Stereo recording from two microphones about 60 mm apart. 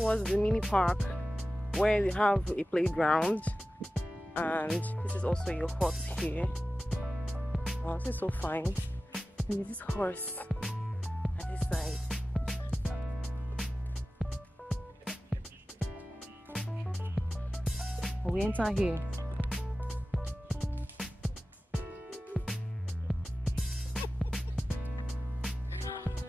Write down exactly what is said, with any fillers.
was the mini park where they have a playground, and this is also your hut here. Wow, this is so fine. And this horse at this side. We enter here.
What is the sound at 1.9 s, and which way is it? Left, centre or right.
Speech, centre.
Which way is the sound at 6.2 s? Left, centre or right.
Left.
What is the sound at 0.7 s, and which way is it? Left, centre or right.
Speech, centre.